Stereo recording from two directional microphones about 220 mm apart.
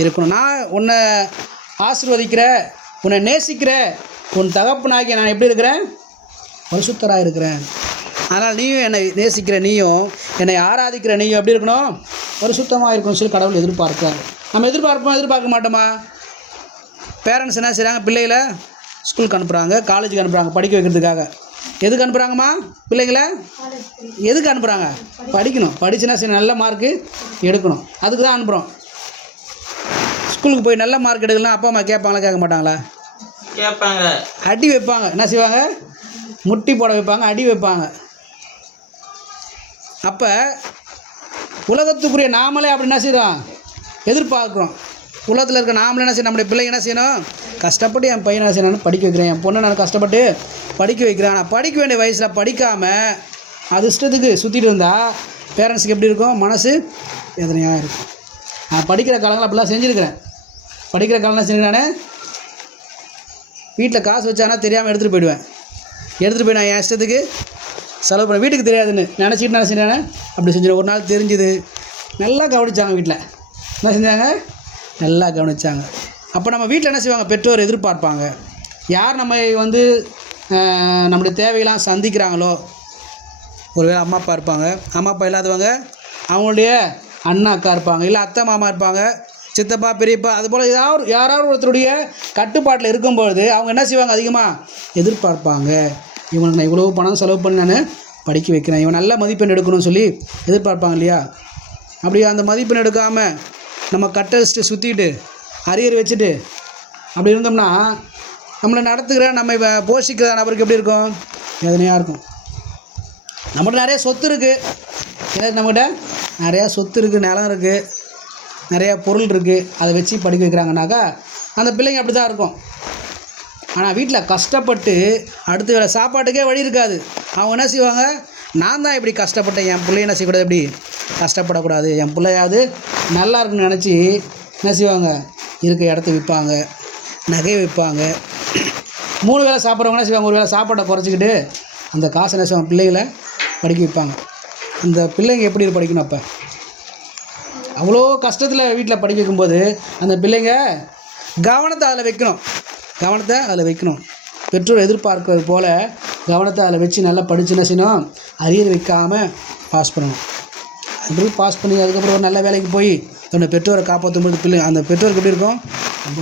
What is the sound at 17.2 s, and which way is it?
Speech, 45° right (ahead or behind).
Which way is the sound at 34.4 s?
45° right (ahead or behind).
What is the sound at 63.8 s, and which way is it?
Speech, 40° right (ahead or behind).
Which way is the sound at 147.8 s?
35° right (ahead or behind).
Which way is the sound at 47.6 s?
45° right (ahead or behind).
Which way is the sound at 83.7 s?
45° right (ahead or behind).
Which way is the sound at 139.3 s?
35° right (ahead or behind).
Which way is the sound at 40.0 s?
45° right (ahead or behind).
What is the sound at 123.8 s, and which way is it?
Speech, 40° right (ahead or behind).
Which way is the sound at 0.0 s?
45° right (ahead or behind).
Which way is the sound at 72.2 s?
35° right (ahead or behind).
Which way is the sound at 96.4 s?
30° right (ahead or behind).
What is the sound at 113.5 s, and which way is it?
A man's voice, 40° right (ahead or behind).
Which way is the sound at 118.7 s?
45° right (ahead or behind).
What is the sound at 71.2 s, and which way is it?
Speech, 45° right (ahead or behind).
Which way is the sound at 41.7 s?
40° right (ahead or behind).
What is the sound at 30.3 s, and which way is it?
A man's voice, 35° right (ahead or behind).